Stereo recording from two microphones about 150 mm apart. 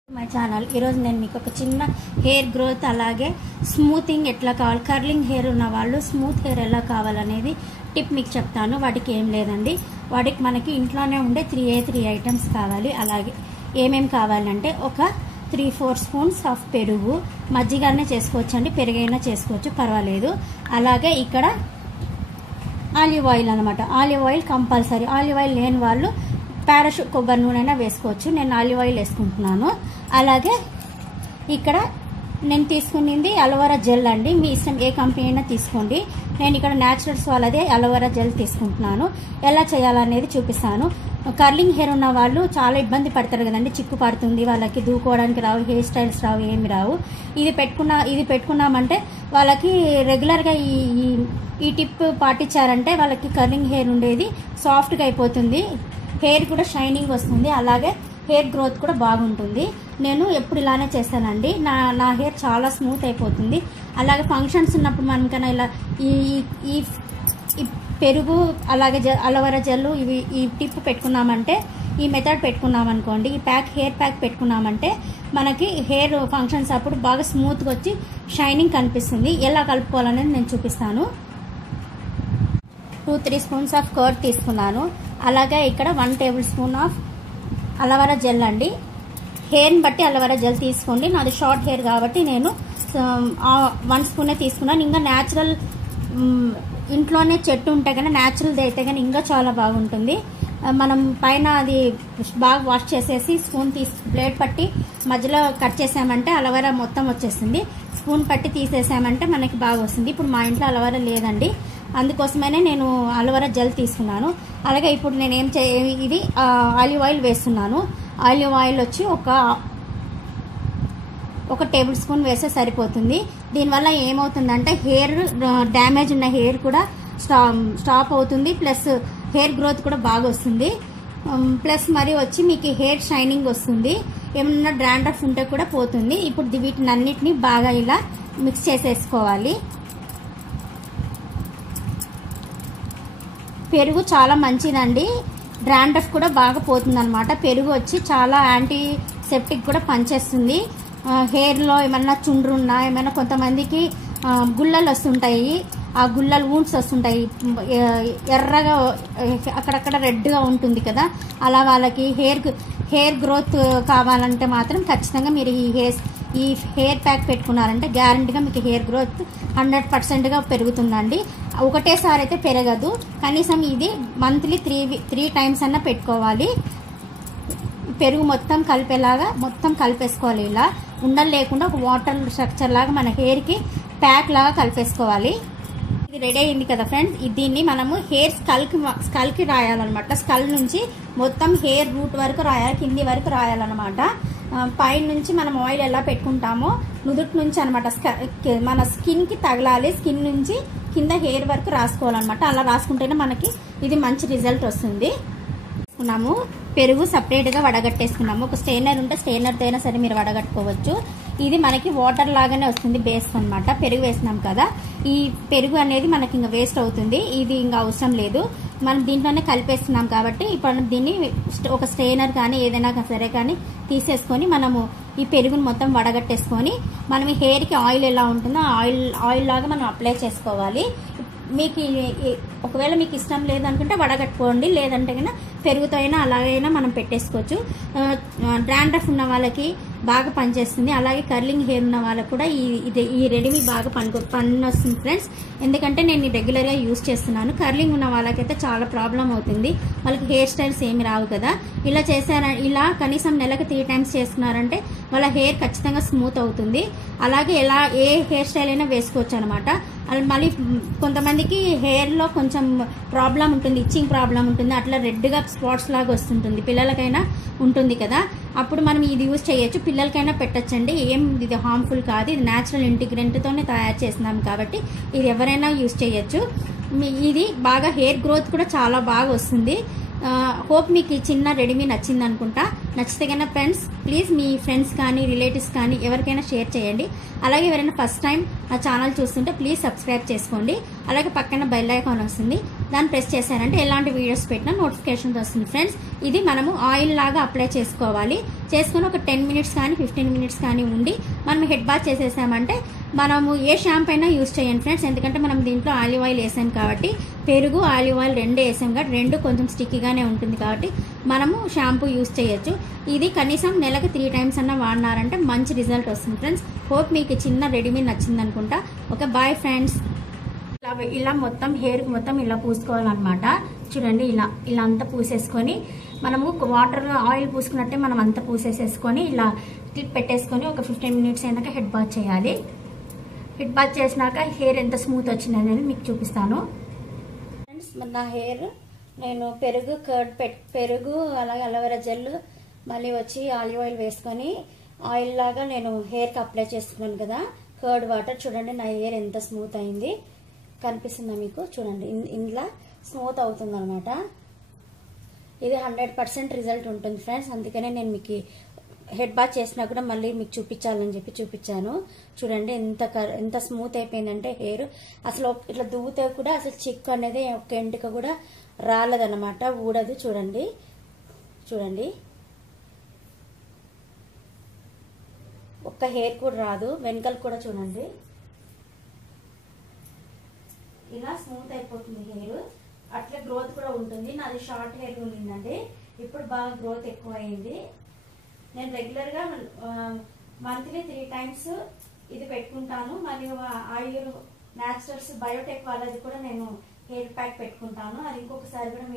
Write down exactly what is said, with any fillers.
My channel ఈరోజు నేను మీకు ఒక చిన్న హెయిర్ గ్రోత్ అలాగే స్మూతింగ్ ఎట్లా కావాలి, కర్లింగ్ హెయిర్ ఉన్న వాళ్ళు స్మూత్ హెయిర్ ఎలా కావాలనేది టిప్ మీకు చెప్తాను. వాటికి ఏం లేదండి, వాటికి మనకి ఇంట్లోనే ఉండే త్రీ ఏ త్రీ ఐటమ్స్ కావాలి. అలాగే ఏమేమి కావాలంటే ఒక త్రీ ఫోర్ స్పూన్స్ ఆఫ్ పెరుగు, మజ్జిగనే చేసుకోవచ్చు అండి, పెరుగైనా చేసుకోవచ్చు పర్వాలేదు. అలాగే ఇక్కడ ఆలివ్ ఆయిల్ అనమాట, olive oil compulsory. Olive oil లేని వాళ్ళు పారాషూట్ కొబ్బరి నూనె వేసుకోవచ్చు, నేను ఆలివ్ ఆయిల్ వేసుకుంటున్నాను. అలాగే ఇక్కడ నేను తీసుకునింది అలోవెరా జెల్ అండి, మీ ఇష్టం ఏ కంపెనీ అయినా తీసుకోండి. నేను ఇక్కడ న్యాచురల్స్ వాళ్ళదే అలోవెరా జెల్ తీసుకుంటున్నాను. ఎలా చేయాలనేది చూపిస్తాను. కర్లింగ్ హెయిర్ ఉన్న వాళ్ళు చాలా ఇబ్బంది పడతారు కదండి, చిక్కు పడుతుంది, వాళ్ళకి దూకోవడానికి రావు, హెయిర్ స్టైల్స్ రావు, ఏమి రావు. ఇది పెట్టుకున్నా ఇది పెట్టుకున్నామంటే వాళ్ళకి రెగ్యులర్గా ఈ ఈ టిప్ పాటించారంటే వాళ్ళకి కర్లింగ్ హెయిర్ ఉండేది సాఫ్ట్గా అయిపోతుంది, హెయిర్ కూడా షైనింగ్ వస్తుంది, అలాగే హెయిర్ గ్రోత్ కూడా బాగుంటుంది. నేను ఎప్పుడు ఇలానే చేస్తానండి, నా నా హెయిర్ చాలా స్మూత్ అయిపోతుంది. అలాగే ఫంక్షన్స్ ఉన్నప్పుడు మనకన్నా ఇలా ఈ ఈ పెరుగు అలాగే జె అలోవెరా జెల్ ఇవి ఈ టిప్ పెట్టుకున్నామంటే, ఈ మెథడ్ పెట్టుకున్నామనుకోండి, ఈ ప్యాక్ హెయిర్ ప్యాక్ పెట్టుకున్నామంటే మనకి హెయిర్ ఫంక్షన్స్ అప్పుడు బాగా స్మూత్గా వచ్చి షైనింగ్ కనిపిస్తుంది. ఎలా కలుపుకోవాలనేది నేను చూపిస్తాను. Two three spoons of curd తీసుకున్నాను. అలాగే ఇక్కడ one table spoon of aloe vera gel అండి, హెయిర్ని బట్టి అలోవెరా జెల్ తీసుకోండి. నాది షార్ట్ హెయిర్ కాబట్టి నేను వన్ స్పూనే తీసుకున్నాను. ఇంకా న్యాచురల్ ఇంట్లోనే చెట్టు ఉంటే కానీ న్యాచురల్ది అయితే కానీ ఇంకా చాలా బాగుంటుంది. మనం పైన అది బాగా వాష్ చేసేసి స్పూన్ తీసి బ్లేడ్ పట్టి మధ్యలో కట్ చేసామంటే అలోవెరా మొత్తం వచ్చేస్తుంది. స్పూన్ పట్టి తీసేసామంటే మనకి బాగా వస్తుంది. ఇప్పుడు మా ఇంట్లో అలోవెరా లేదండి, అందుకోసమనే నేను అలోవెరా జెల్ తీసుకున్నాను. అలాగే ఇప్పుడు నేను ఏం చే ఇది ఆలివ్ ఆయిల్ వేస్తున్నాను. ఆలివ్ ఆయిల్ వచ్చి ఒక ఒక టేబుల్ స్పూన్ వేస్తే సరిపోతుంది. దీనివల్ల ఏమవుతుందంటే హెయిర్ డ్యామేజ్ ఉన్న హెయిర్ కూడా స్టా స్టాప్ అవుతుంది, ప్లస్ హెయిర్ గ్రోత్ కూడా బాగా వస్తుంది, ప్లస్ మరి వచ్చి మీకు హెయిర్ షైనింగ్ వస్తుంది, ఏమన్నా డాండ్రఫ్ ఉంటే కూడా పోతుంది. ఇప్పుడు వీటిని అన్నిటినీ బాగా ఇలా మిక్స్ చేసేసుకోవాలి. పెరుగు చాలా మంచిదండి, డాండ్రఫ్ కూడా బాగా పోతుంది అనమాట. పెరుగు వచ్చి చాలా యాంటీసెప్టిక్ కూడా పనిచేస్తుంది. హెయిర్లో ఏమన్నా చుండ్రు ఉన్నా, ఏమైనా కొంతమందికి గుల్లలు వస్తుంటాయి, ఆ గుల్లలు వూండ్స్ వస్తుంటాయి, ఎర్రగా అక్కడక్కడ రెడ్గా ఉంటుంది కదా, అలా వాళ్ళకి హెయిర్ హెయిర్ గ్రోత్ కావాలంటే మాత్రం ఖచ్చితంగా మీరు ఈ హెయిర్ ఈ హెయిర్ ప్యాక్ పెట్టుకున్నారంటే గ్యారంటీగా మీకు హెయిర్ గ్రోత్ హండ్రెడ్ పర్సెంట్గా పెరుగుతుందండి. ఒకటేసారి అయితే పెరగదు, కనీసం ఇది మంత్లీ త్రీ త్రీ టైమ్స్ అన్నా పెట్టుకోవాలి. పెరుగు మొత్తం కలిపేలాగా మొత్తం కలిపేసుకోవాలి. ఇలా ఉండలు లేకుండా ఒక వాటర్ స్ట్రక్చర్ లాగా మన హెయిర్కి ప్యాక్ లాగా కలిపేసుకోవాలి. ఇది రెడీ అయింది కదా ఫ్రెండ్స్, దీన్ని మనము హెయిర్ స్కల్కి స్కల్కి రాయాలన్నమాట. స్కల్ నుంచి మొత్తం హెయిర్ రూట్ వరకు రాయాలి, కింది వరకు రాయాలన్నమాట. పైన నుంచి మనం ఆయిల్ ఎలా పెట్టుకుంటామో నుదుటి నుంచి అనమాట, మన స్కిన్కి తగలాలి, స్కిన్ నుంచి కింద హెయిర్ వరకు రాసుకోవాలన్నమాట. అలా రాసుకుంటేనే మనకి ఇది మంచి రిజల్ట్ వస్తుంది. పెరుగు సెపరేట్ గా వడగట్టేసుకున్నాము. ఒక స్ట్రైనర్ ఉంటే స్ట్రైనర్ తో అయినా సరే మీరు వడగట్టుకోవచ్చు. ఇది మనకి వాటర్ లాగానే వస్తుంది బేస్ అన్నమాట. పెరుగు వేసినాం కదా, ఈ పెరుగు అనేది మనకి ఇంకా వేస్ట్ అవుతుంది. ఇది ఇంకా అవసరం లేదు, మనం దీంట్లోనే కలిపేస్తున్నాం కాబట్టి ఇప్పుడు దీన్ని ఒక స్ట్రైనర్ కానీ ఏదైనా సరే కానీ తీసేసుకొని మనము ఈ పెరుగును మొత్తం వడగట్టేసుకొని మనం ఈ హెయిర్ కి ఆయిల్ ఎలా ఉంటుందో ఆయిల్ ఆయిల్ లాగా మనం అప్లై చేసుకోవాలి. మీకు ఒకవేళ మీకు ఇష్టం లేదనుకుంటే వడగట్టుకోండి, లేదంటే కన్నా పెరుగుతో అయినా అలాగైనా మనం పెట్టేసుకోవచ్చు. డాండ్రఫ్ ఉన్న వాళ్ళకి బాగా పనిచేస్తుంది. అలాగే కర్లింగ్ హెయిర్ ఉన్న వాళ్ళకి కూడా ఈ ఇది ఈ రెడీమీ బాగా పని పని వస్తుంది ఫ్రెండ్స్. ఎందుకంటే నేను రెగ్యులర్గా యూజ్ చేస్తున్నాను. కర్లింగ్ ఉన్న వాళ్ళకైతే చాలా ప్రాబ్లం అవుతుంది, వాళ్ళకి హెయిర్ స్టైల్స్ ఏమి రావు కదా. ఇలా చేశార ఇలా కనీసం నెలకు త్రీ టైమ్స్ చేస్తున్నారంటే వాళ్ళ హెయిర్ ఖచ్చితంగా స్మూత్ అవుతుంది. అలాగే ఎలా ఏ హెయిర్ స్టైల్ అయినా వేసుకోవచ్చు అనమాట. మళ్ళీ కొంతమందికి హెయిర్లో కొంచెం ప్రాబ్లం ఉంటుంది, ఇచ్చింగ్ ప్రాబ్లం ఉంటుంది, అట్లా రెడ్గా స్పాట్స్ లాగా వస్తుంటుంది, పిల్లలకైనా ఉంటుంది కదా. అప్పుడు మనం ఇది యూజ్ చేయొచ్చు, పిల్లలకైనా పెట్టచ్చండి. ఏం ఇది హార్మ్ఫుల్ కాదు, ఇది న్యాచురల్ ఇంటిగ్రెంట్తోనే తయారు చేసినాం కాబట్టి ఇది ఎవరైనా యూజ్ చేయొచ్చు. ఇది బాగా హెయిర్ గ్రోత్ కూడా చాలా బాగా వస్తుంది. హోప్ మీకు ఈ చిన్న రెడీమీ నచ్చింది అనుకుంటా. నచ్చితే కన్నా ఫ్రెండ్స్ ప్లీజ్ మీ ఫ్రెండ్స్ కానీ రిలేటివ్స్ కానీ ఎవరికైనా షేర్ చేయండి. అలాగే ఎవరైనా ఫస్ట్ టైం నా ఛానల్ చూస్తుంటే ప్లీజ్ సబ్స్క్రైబ్ చేసుకోండి. అలాగే పక్కన బెల్ ఐకాన్ వస్తుంది, దాన్ని ప్రెస్ చేశారంటే ఎలాంటి వీడియోస్ పెట్టినా నోటిఫికేషన్ వస్తుంది ఫ్రెండ్స్. ఇది మనము ఆయిల్ లాగా అప్లై చేసుకోవాలి. చేసుకుని ఒక టెన్ మినిట్స్ కానీ ఫిఫ్టీన్ మినిట్స్ కానీ ఉండి మనం హెడ్ బాత్ చేసేసామంటే మనము ఏ షాంపూ అయినా యూజ్ చేయండి ఫ్రెండ్స్. ఎందుకంటే మనం దీంట్లో ఆలివ్ ఆయిల్ వేసాం కాబట్టి, పెరుగు ఆలివ్ ఆయిల్ రెండు వేసాం కాబట్టి రెండు కొంచెం స్టిక్కీగానే ఉంటుంది కాబట్టి మనము షాంపూ యూజ్ చేయొచ్చు. ఇది కనీసం నెలకు త్రీ టైమ్స్ అన్నా వాడినారంటే మంచి రిజల్ట్ వస్తుంది ఫ్రెండ్స్. హోప్ మీకు చిన్న రెడీమీ నచ్చింది అనుకుంటా. Okay bye friends. ఇలా ఇలా మొత్తం హెయిర్కి మొత్తం ఇలా పూసుకోవాలన్నమాట. చూడండి ఇలా ఇలా అంతా పూసేసుకొని మనము వాటర్ ఆయిల్ పూసుకున్నట్టే మనం అంతా పూసేసేసుకొని ఇలా క్లిప్ పెట్టేసుకొని ఒక ఫిఫ్టీన్ మినిట్స్ అయినాక హెడ్ బాత్ చేయాలి. హెడ్ బాత్ చేసినాక హెయిర్ ఎంత స్మూత్ వచ్చింది అనేది మీకు చూపిస్తాను ఫ్రెండ్స్. నా హెయిర్ నేను పెరుగు కర్డ్ పెట్ పెరుగు అలాగే అలోవెరా జెల్ మళ్ళీ వచ్చి ఆలివ్ ఆయిల్ వేసుకొని ఆయిల్ లాగా నేను హెయిర్కి అప్లై చేసుకున్నాను కదా, కర్డ్ వాటర్. చూడండి నా హెయిర్ ఎంత స్మూత్ అయింది, కనిపిస్తుందా మీకు? చూడండి ఇంట్లో స్మూత్ అవుతుంది అనమాట. ఇది హండ్రెడ్ పర్సెంట్ రిజల్ట్ ఉంటుంది ఫ్రెండ్స్. అందుకనే నేను మీకు హెడ్ బాత్ చేసినా కూడా మళ్ళీ మీకు చూపించాలని చెప్పి చూపించాను. చూడండి ఎంత ఎంత స్మూత్ అయిపోయిందంటే హెయిర్. అసలు ఇట్లా దువ్వుతే కూడా అసలు చిక్కు అనేది ఒక ఎంటిక కూడా రాలేదన్నమాట, ఊడదు. చూడండి చూడండి ఒక్క హెయిర్ కూడా రాదు. వెనకలు కూడా చూడండి ఇలా స్మూత్ అయిపోతుంది హెయిర్. అట్లా గ్రోత్ కూడా ఉంటుంది. నాది షార్ట్ హెయిర్ ఉండిందండి, ఇప్పుడు బాగా గ్రోత్ ఎక్కువ అయింది. నేను రెగ్యులర్ గా మంత్లీ త్రీ టైమ్స్ ఇది పెట్టుకుంటాను. మరియు ఆయుర్ న్యాచురల్స్ బయోటెక్ వాళ్ళది కూడా నేను హెయిర్ ప్యాక్ పెట్టుకుంటాను. అది ఇంకొకసారి కూడా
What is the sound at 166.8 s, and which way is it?
A woman's voice, 5° right (ahead or behind).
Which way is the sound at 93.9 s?
10° right (ahead or behind).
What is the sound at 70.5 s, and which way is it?
A woman's voice, 5° right (ahead or behind).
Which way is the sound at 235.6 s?
Centre (ahead or behind).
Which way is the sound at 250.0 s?
Centre (ahead or behind).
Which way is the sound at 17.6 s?
10° right (ahead or behind).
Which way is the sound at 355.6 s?
40° right (ahead or behind).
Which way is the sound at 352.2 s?
40° right (ahead or behind).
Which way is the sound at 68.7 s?
10° right (ahead or behind).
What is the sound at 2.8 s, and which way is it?
A woman's voice, centre (ahead or behind).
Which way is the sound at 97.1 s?
20° right (ahead or behind).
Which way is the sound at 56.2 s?
5° right (ahead or behind).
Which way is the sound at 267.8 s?
Centre (ahead or behind).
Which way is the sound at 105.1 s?
10° right (ahead or behind).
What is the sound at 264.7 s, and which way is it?
A woman's voice, centre (ahead or behind).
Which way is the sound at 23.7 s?
10° right (ahead or behind).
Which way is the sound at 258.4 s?
Centre (ahead or behind).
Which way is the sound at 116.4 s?
15° right (ahead or behind).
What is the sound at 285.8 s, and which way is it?
A woman's voice, centre (ahead or behind).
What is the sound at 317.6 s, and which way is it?
A woman's voice, 5° right (ahead or behind).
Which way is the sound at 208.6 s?
10° right (ahead or behind).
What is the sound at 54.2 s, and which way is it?
A woman's voice, 10° right (ahead or behind).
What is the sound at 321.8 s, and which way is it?
A woman's voice, 5° right (ahead or behind).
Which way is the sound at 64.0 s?
Centre (ahead or behind).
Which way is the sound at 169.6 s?
5° right (ahead or behind).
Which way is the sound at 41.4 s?
15° right (ahead or behind).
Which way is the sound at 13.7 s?
5° right (ahead or behind).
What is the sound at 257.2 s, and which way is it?
A woman's voice, centre (ahead or behind).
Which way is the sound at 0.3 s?
Centre (ahead or behind).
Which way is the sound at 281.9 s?
5° right (ahead or behind).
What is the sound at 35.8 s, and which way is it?
A woman's voice, 10° right (ahead or behind).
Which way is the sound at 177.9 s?
5° right (ahead or behind).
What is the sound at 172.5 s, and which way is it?
A woman's voice, 10° right (ahead or behind).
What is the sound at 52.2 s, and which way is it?
A woman's voice, 10° right (ahead or behind).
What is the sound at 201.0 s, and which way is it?
A woman's voice, 5° right (ahead or behind).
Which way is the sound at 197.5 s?
5° right (ahead or behind).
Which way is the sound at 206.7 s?
5° right (ahead or behind).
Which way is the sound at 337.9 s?
35° right (ahead or behind).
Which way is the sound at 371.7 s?
30° right (ahead or behind).